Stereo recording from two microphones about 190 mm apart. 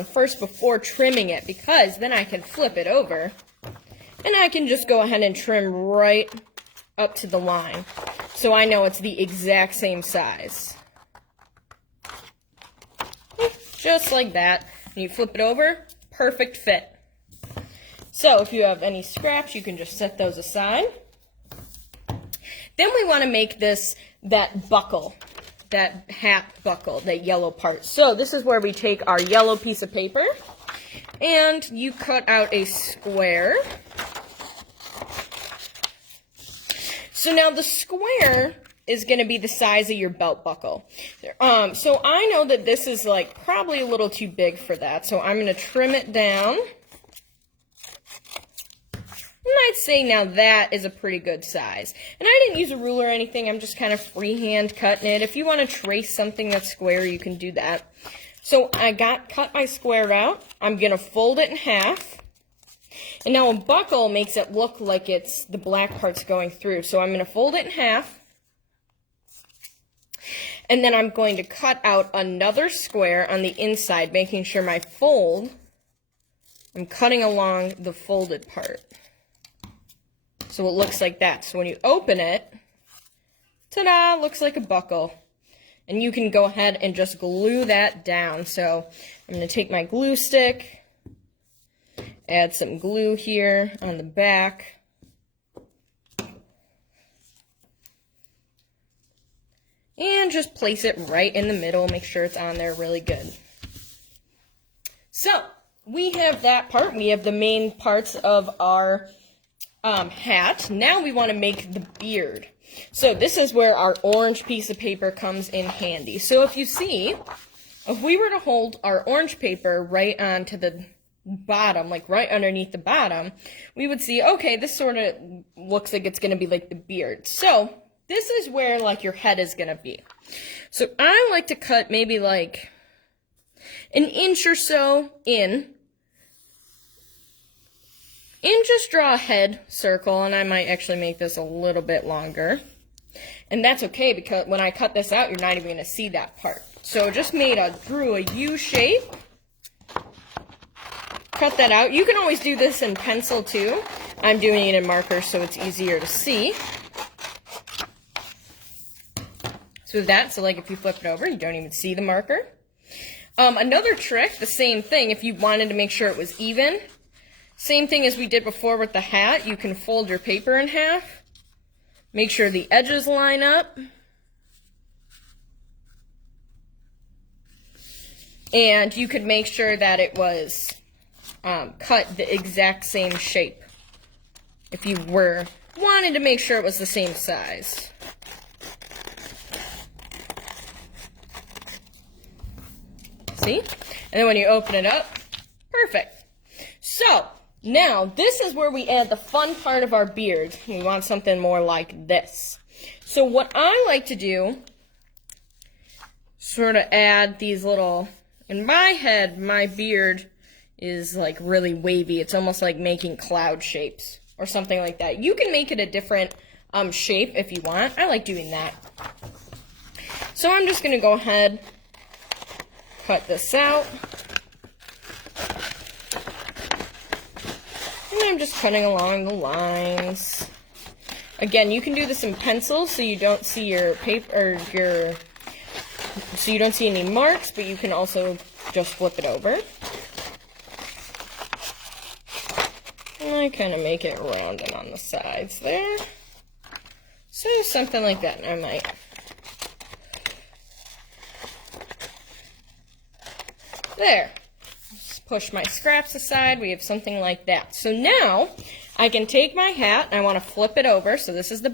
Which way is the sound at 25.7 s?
50° left (ahead or behind).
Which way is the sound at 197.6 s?
50° left (ahead or behind).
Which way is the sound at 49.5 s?
45° left (ahead or behind).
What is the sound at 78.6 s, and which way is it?
Speech, centre (ahead or behind).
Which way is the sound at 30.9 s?
50° left (ahead or behind).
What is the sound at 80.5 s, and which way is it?
Speech, 50° left (ahead or behind).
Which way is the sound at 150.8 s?
5° left (ahead or behind).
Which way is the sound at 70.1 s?
45° left (ahead or behind).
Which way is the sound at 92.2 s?
45° left (ahead or behind).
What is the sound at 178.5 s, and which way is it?
A woman's voice, 50° left (ahead or behind).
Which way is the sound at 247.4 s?
50° left (ahead or behind).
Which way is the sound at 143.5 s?
45° left (ahead or behind).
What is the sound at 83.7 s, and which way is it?
Speech, 45° left (ahead or behind).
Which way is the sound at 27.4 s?
30° left (ahead or behind).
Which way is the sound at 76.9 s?
45° left (ahead or behind).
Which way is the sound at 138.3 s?
45° left (ahead or behind).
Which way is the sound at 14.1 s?
45° left (ahead or behind).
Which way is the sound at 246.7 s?
15° left (ahead or behind).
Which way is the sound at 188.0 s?
15° left (ahead or behind).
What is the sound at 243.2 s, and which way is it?
Speech, 35° left (ahead or behind).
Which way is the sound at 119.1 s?
45° left (ahead or behind).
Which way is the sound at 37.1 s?
45° left (ahead or behind).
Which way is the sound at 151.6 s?
45° left (ahead or behind).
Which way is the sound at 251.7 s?
15° left (ahead or behind).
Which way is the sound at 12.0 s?
Centre (ahead or behind).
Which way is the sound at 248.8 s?
Centre (ahead or behind).